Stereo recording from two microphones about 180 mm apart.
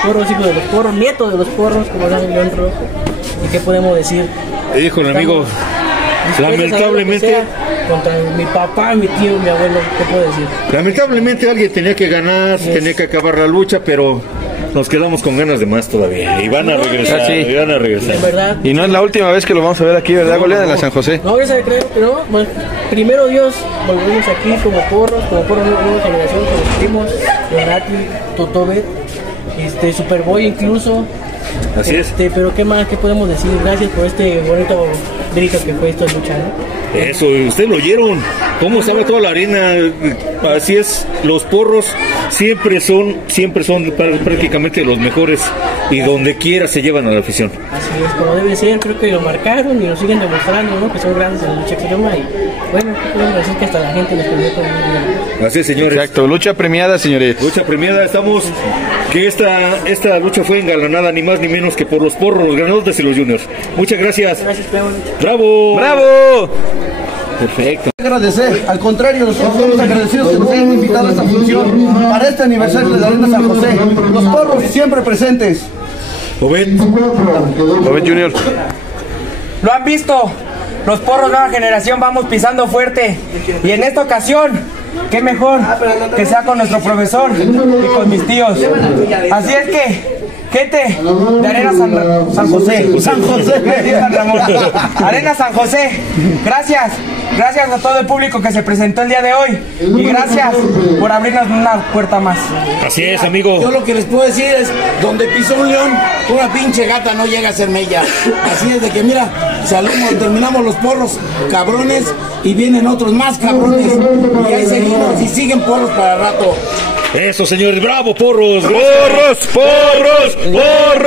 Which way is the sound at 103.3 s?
55° right (ahead or behind).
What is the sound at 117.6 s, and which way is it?
A man's voice, 55° right (ahead or behind).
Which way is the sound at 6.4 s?
60° right (ahead or behind).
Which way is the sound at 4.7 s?
75° right (ahead or behind).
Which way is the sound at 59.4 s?
80° right.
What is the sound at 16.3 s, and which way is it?
A man's voice, 50° right (ahead or behind).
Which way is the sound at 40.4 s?
70° right (ahead or behind).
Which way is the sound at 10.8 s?
70° right (ahead or behind).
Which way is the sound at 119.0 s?
5° right (ahead or behind).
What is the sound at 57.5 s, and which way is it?
A man's voice, 85° right.